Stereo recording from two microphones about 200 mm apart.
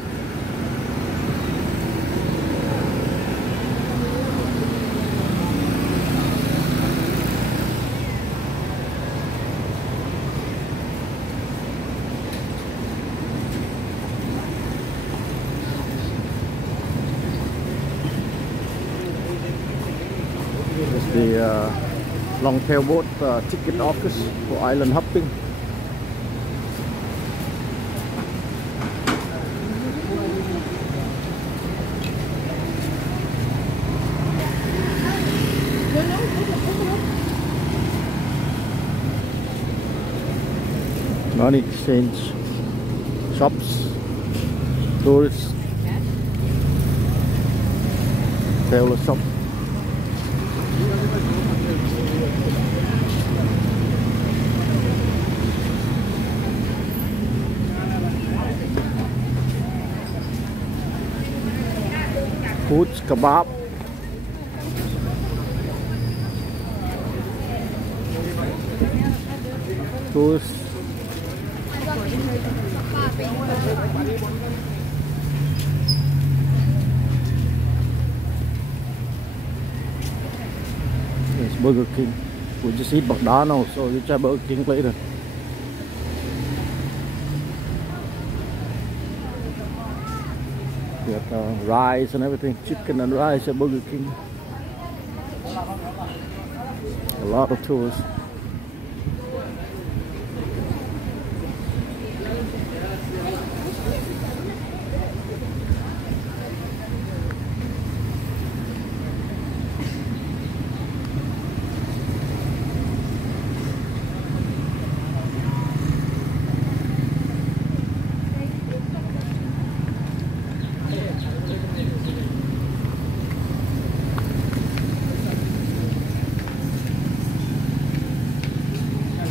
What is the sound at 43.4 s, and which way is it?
Speech, 20° left (ahead or behind).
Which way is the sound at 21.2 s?
25° left (ahead or behind).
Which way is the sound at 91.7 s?
15° right (ahead or behind).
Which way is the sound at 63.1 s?
10° right (ahead or behind).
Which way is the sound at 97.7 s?
15° right (ahead or behind).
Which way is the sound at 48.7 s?
20° left (ahead or behind).